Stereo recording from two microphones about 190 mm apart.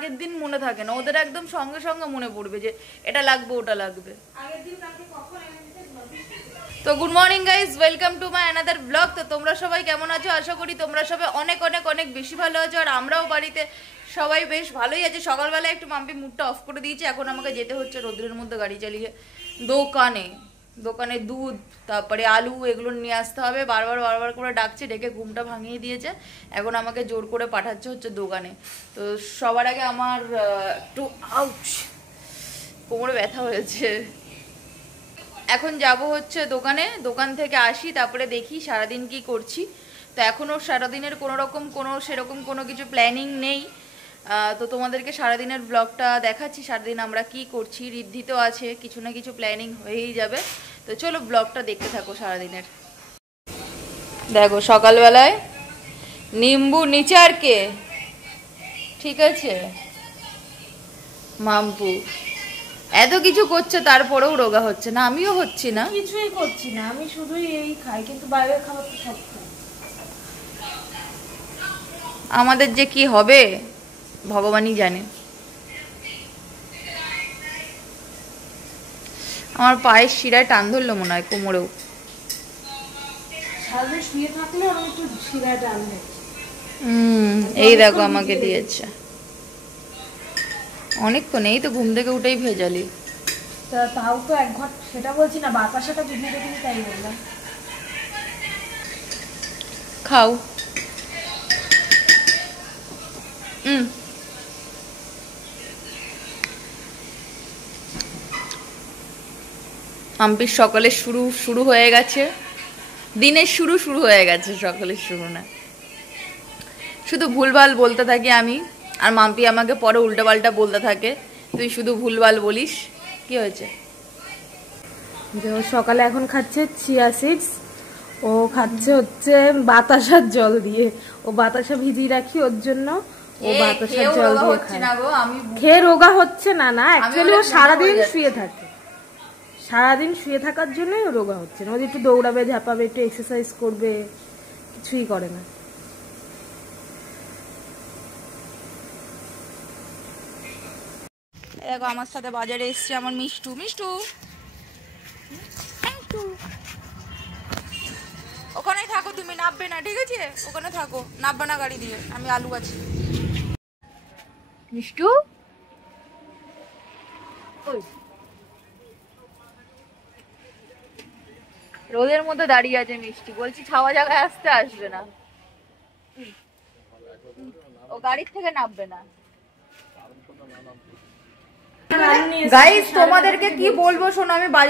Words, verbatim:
আগের দিন মনে থাকে না, ওদের একদম সঙ্গে সঙ্গে মনে পড়বে যে এটা লাগবে ওটা লাগবে। তো good morning guys, welcome to my another blog. তো তোমরা সবাই কেমন আছো? আশা করি তোমরা সবাই অনেক অনেক অনেক বেশি ভালো আছো, আর আমরাও বাড়িতে সবাই বেশ ভালোই আছে। সকালবেলায় একটু মাম্পি মুডটা অফ করে দিয়েছি, এখন আমাকে যেতে হচ্ছে রোদ্রের মধ্যে গাড়ি চালিয়ে দোকানে দোকানে দুধ তারপরে আলু এগুলো নিয়ে আসতে হবে। বারবার বারবার করে ডাকছে, ডেকে ঘুমটা ভাঙিয়ে দিয়েছে, এখন আমাকে জোর করে পাঠাচ্ছে হচ্ছে দোকানে। তো সবার আগে আমার একটু আউচ কোমরে ব্যথা হয়েছে, এখন যাব হচ্ছে দোকানে। দোকান থেকে আসি, তারপরে দেখি সারাদিন কি করছি। তো এখনও সারাদিনের কোনো রকম কোনো সেরকম কোনো কিছু প্ল্যানিং নেই। তো তোমাদেরকে সারাদিনের ব্লগটা দেখাচ্ছি, সারাদিন আমরা কি করছি। ঋদ্ধি তো আছে, কিছু না কিছু প্ল্যানিং হয়েই যাবে। তো চলো ব্লগটা দেখতে থাকো সারাদিনের। দেখো সকালবেলায় নিম্বু নিচে আর কে, ঠিক আছে মাম্পু এত কিছু করছে তারপরেও রোগা হচ্ছে না। আমিও হচ্ছি না, কিছুই করছি না, আমি শুধুই এই খাই, কিন্তু বাইরের খাবার তো সব খাই। আমাদের যে কি হবে ভগবানই জানে। আমার পায়ের শিরায় টান ধরলো মনে হয়, কোমরেও। হুম এই দেখো আমাকে দিয়েছে অনেকক্ষণ, এই তো ঘুম থেকে উঠেই ভেজালি। তাও তো এক ঘন্টা, সেটা বলছি না, বাতাসাটা বুঝিয়ে রেখেছি তাই বললাম। খাও। হুম আম্পির সকালের শুরু শুরু হয়ে গেছে, দিনের শুরু শুরু হয়ে গেছে, সকালের শুরু না। শুধু ভুলভাল বলতে থাকি আমি, আর মাম্পি আমাকে পরে উল্টো পাল্টা বলতে থাকে তুই শুধু ভুলভাল বলিস। কি হয়েছে? সকালে এখন খাচ্ছে চিয়া সিডস, ও খাচ্ছে হচ্ছে বাতাসার জল দিয়ে। ও বাতাসা ভিজিয়ে রাখি ওর জন্য, ও বাতাসার জল দিয়ে খায়। খেয়ে রোগা হচ্ছে না, না অ্যাকচুয়ালি ও সারাদিন শুয়ে থাকে, সারাদিন শুয়ে থাকার জন্যই রোগা হচ্ছে না। ও একটু দৌড়াবে, ঝাঁপাবে, একটু এক্সারসাইজ করবে, কিছুই করে না। দেখো আমার সাথে বাজারে এসছে আমার মিষ্টু। মিষ্টু ওখানে থাকো, তুমি নামবে না, ঠিক আছে? ওখানে থাকো, নামবে না গাড়ি দিয়ে, আমি আলু আছি। মিষ্টু রোদের মধ্যে দাঁড়িয়ে আছে মিষ্টি, বলছি ছাওয়া জায়গায় আসতে, আসবে না, ও গাড়ির থেকে নামবে না। গাইস তোমাদেরকে কি বলবো শোনো, আমি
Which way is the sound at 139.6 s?
15° left (ahead or behind).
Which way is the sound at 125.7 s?
15° left (ahead or behind).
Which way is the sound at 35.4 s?
Centre (ahead or behind).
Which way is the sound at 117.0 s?
Centre (ahead or behind).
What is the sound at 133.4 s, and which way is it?
A woman's voice, centre (ahead or behind).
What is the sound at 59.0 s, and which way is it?
A woman's voice, centre (ahead or behind).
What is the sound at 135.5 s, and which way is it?
A woman's voice, 15° left (ahead or behind).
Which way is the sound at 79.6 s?
10° left (ahead or behind).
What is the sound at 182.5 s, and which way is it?
A woman's voice, 10° left (ahead or behind).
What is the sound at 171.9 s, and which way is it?
Speech, centre (ahead or behind).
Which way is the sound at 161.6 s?
Centre (ahead or behind).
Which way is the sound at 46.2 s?
Centre (ahead or behind).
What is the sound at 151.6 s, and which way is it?
A woman's voice, centre (ahead or behind).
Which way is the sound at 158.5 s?
5° right (ahead or behind).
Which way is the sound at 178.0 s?
Centre (ahead or behind).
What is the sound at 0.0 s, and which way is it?
A woman's voice, centre (ahead or behind).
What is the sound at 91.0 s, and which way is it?
A woman's voice, 15° left (ahead or behind).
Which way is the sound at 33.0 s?
Centre (ahead or behind).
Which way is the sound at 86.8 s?
10° left (ahead or behind).